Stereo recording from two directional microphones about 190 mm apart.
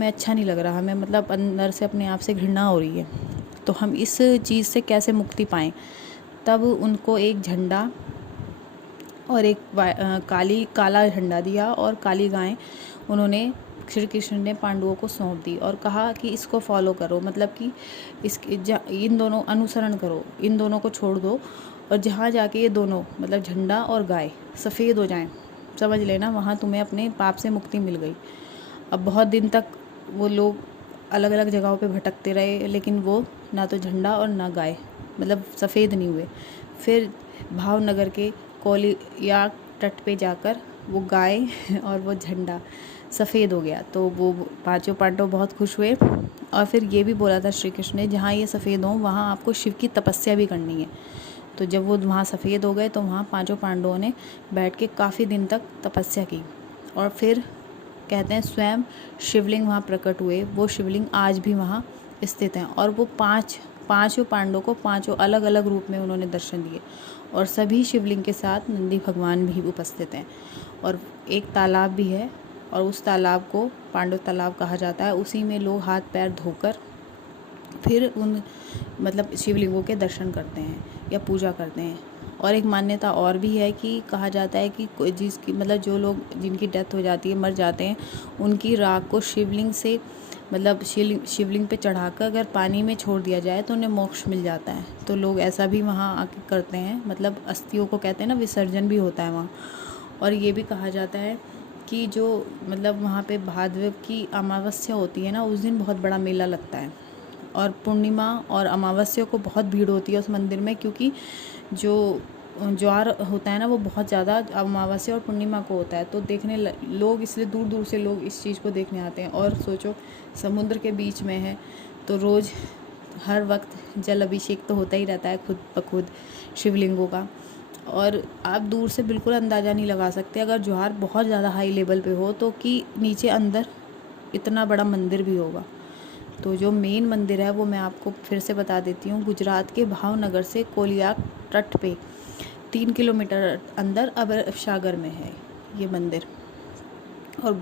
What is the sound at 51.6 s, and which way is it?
A woman's voice, 55° left (ahead or behind).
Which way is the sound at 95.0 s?
60° left (ahead or behind).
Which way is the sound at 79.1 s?
55° left (ahead or behind).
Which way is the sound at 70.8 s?
50° left (ahead or behind).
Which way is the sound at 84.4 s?
50° left (ahead or behind).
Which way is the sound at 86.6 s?
55° left (ahead or behind).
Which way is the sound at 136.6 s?
55° left (ahead or behind).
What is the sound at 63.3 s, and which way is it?
A woman's voice, 50° left (ahead or behind).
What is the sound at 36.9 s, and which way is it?
A woman's voice, 50° left (ahead or behind).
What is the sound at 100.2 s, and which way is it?
A woman's voice, 55° left (ahead or behind).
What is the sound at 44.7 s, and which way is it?
A woman's voice, 55° left (ahead or behind).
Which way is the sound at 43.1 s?
50° left (ahead or behind).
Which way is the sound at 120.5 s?
55° left (ahead or behind).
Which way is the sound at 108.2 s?
50° left (ahead or behind).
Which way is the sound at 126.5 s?
50° left (ahead or behind).